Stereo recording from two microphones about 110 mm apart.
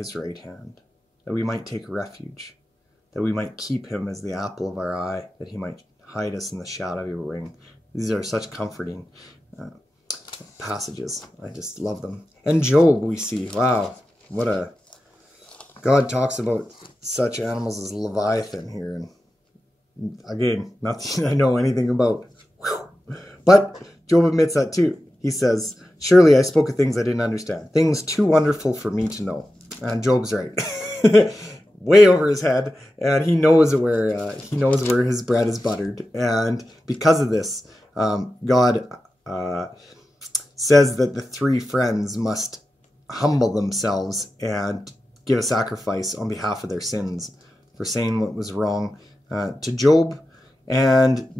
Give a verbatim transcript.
his right hand, that we might take refuge, that we might keep him as the apple of our eye, that he might hide us in the shadow of your wing. These are such comforting uh, passages. I just love them. And Job, we see, wow, what a... God talks about such animals as Leviathan here, and again, nothing I know anything about. Whew. But Job admits that too. He says, surely I spoke of things I didn't understand, things too wonderful for me to know. And Job's right. Way over his head, and he knows where uh, he knows where his bread is buttered. And because of this, um, God uh, says that the three friends must humble themselves and give a sacrifice on behalf of their sins for saying what was wrong uh, to Job. And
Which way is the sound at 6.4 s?
Centre (ahead or behind).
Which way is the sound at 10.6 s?
Centre (ahead or behind).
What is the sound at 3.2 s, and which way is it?
Speech, 30° left (ahead or behind).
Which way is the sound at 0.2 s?
35° left (ahead or behind).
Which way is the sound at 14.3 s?
10° left (ahead or behind).